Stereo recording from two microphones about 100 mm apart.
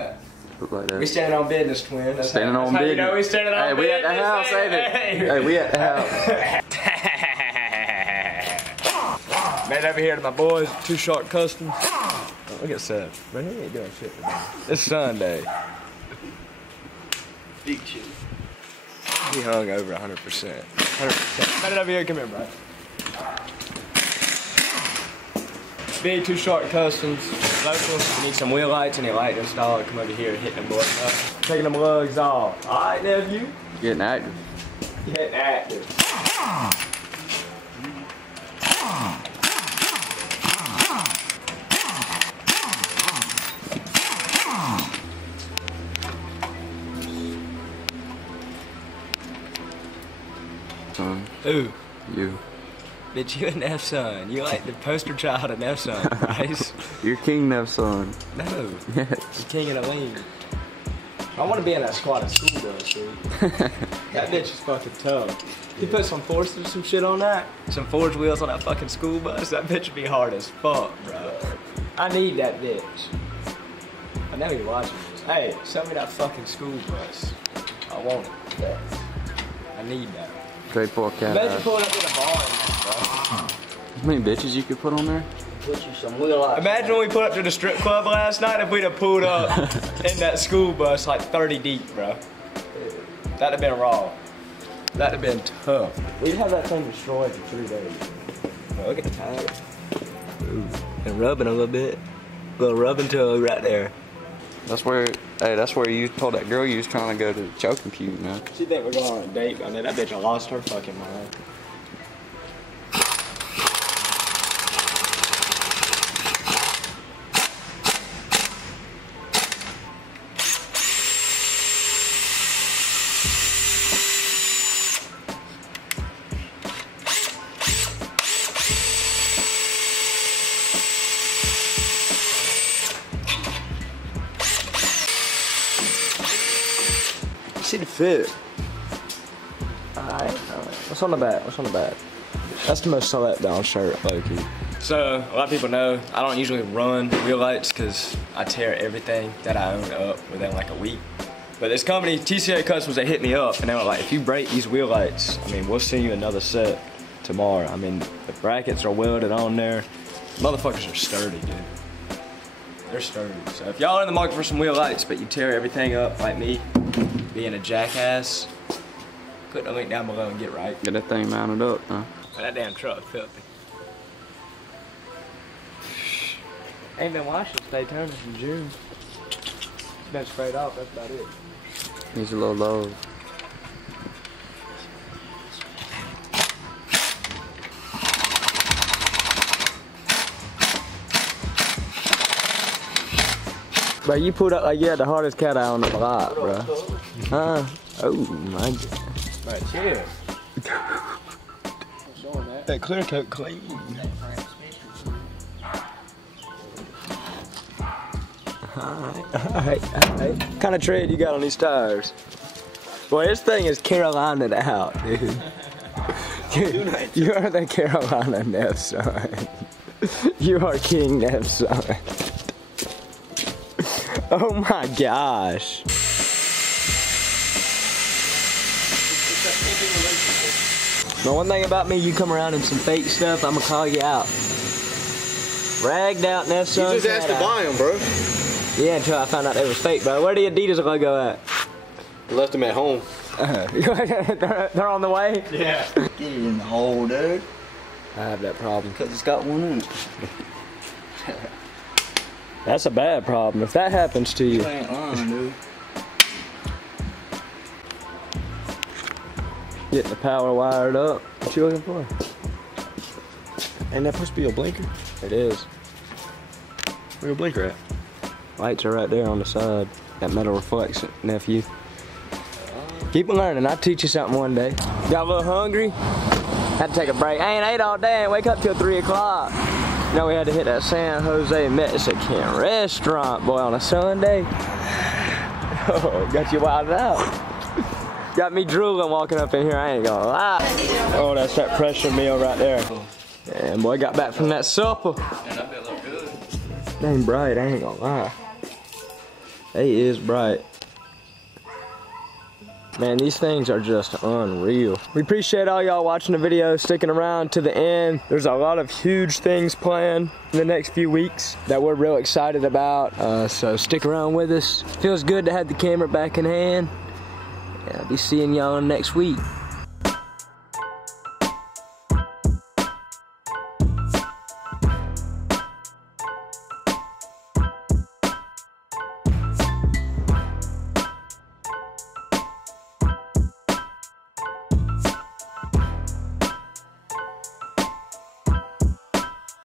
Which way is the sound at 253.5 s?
25° left (ahead or behind).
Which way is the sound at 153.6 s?
10° left (ahead or behind).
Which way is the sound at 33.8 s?
5° right (ahead or behind).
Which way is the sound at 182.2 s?
20° right (ahead or behind).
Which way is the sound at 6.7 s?
5° right (ahead or behind).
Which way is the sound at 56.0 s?
20° right (ahead or behind).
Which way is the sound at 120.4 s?
5° left (ahead or behind).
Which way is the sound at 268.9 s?
30° right (ahead or behind).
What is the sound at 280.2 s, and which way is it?
Speech, 5° right (ahead or behind).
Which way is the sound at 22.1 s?
15° left (ahead or behind).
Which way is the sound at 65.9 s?
50° right (ahead or behind).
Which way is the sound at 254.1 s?
Centre (ahead or behind).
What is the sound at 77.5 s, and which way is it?
Music, centre (ahead or behind).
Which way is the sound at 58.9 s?
25° right (ahead or behind).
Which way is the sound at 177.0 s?
45° left (ahead or behind).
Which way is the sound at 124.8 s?
5° left (ahead or behind).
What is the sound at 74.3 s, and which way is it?
Speech, 40° right (ahead or behind).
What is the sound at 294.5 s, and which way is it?
Speech, 5° right (ahead or behind).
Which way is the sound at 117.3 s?
Centre (ahead or behind).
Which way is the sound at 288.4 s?
20° right (ahead or behind).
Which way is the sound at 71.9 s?
35° right (ahead or behind).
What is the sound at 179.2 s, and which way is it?
Music, 5° left (ahead or behind).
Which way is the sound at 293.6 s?
10° right (ahead or behind).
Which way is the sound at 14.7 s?
15° right (ahead or behind).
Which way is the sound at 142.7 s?
35° right (ahead or behind).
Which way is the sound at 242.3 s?
Centre (ahead or behind).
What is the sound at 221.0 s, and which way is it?
Speech, 25° left (ahead or behind).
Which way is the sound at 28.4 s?
35° right (ahead or behind).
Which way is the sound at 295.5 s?
Centre (ahead or behind).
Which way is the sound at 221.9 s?
Centre (ahead or behind).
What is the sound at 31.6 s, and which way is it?
Speech, 20° left (ahead or behind).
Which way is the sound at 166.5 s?
30° right (ahead or behind).